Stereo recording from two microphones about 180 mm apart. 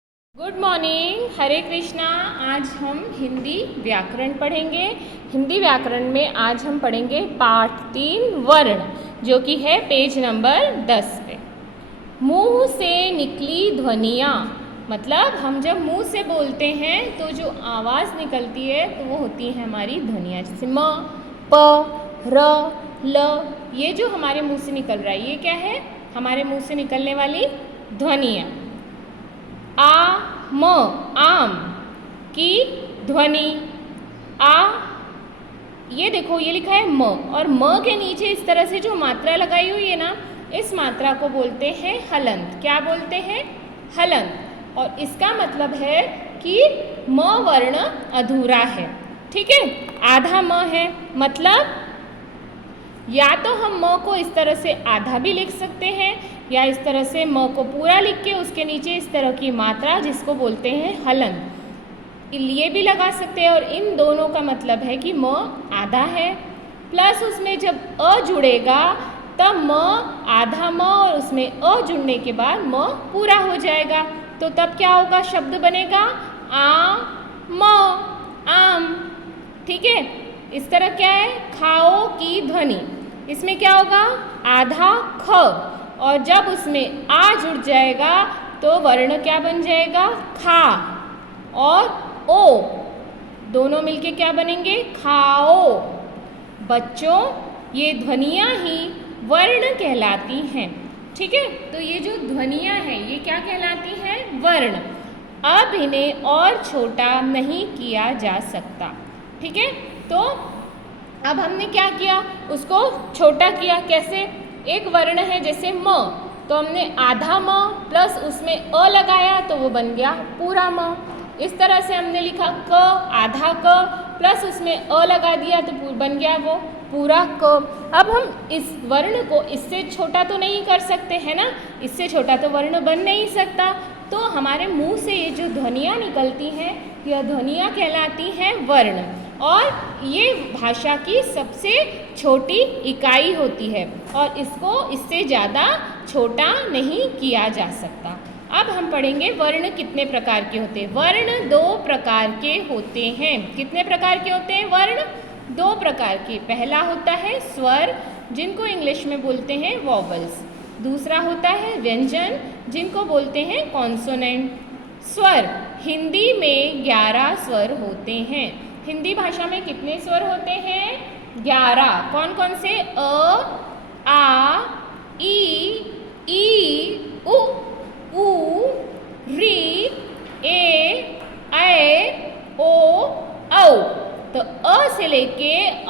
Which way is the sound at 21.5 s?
15° right (ahead or behind).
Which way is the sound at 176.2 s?
45° right (ahead or behind).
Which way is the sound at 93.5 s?
35° right (ahead or behind).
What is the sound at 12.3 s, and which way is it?
A woman's voice, 25° right (ahead or behind).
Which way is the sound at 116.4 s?
30° right (ahead or behind).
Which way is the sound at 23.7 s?
35° right (ahead or behind).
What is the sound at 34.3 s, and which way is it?
A woman's voice, 40° right (ahead or behind).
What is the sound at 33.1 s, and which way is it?
A woman's voice, 40° right (ahead or behind).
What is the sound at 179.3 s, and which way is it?
A woman's voice, 45° right (ahead or behind).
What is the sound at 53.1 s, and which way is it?
A woman's voice, 40° right (ahead or behind).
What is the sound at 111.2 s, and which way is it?
A woman's voice, 45° right (ahead or behind).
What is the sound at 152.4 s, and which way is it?
A woman's voice, 5° right (ahead or behind).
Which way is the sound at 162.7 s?
40° right (ahead or behind).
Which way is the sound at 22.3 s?
20° right (ahead or behind).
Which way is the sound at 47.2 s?
40° right (ahead or behind).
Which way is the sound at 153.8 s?
40° right (ahead or behind).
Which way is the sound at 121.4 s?
30° right (ahead or behind).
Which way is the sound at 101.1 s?
45° right (ahead or behind).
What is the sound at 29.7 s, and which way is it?
A woman's voice, 40° right (ahead or behind).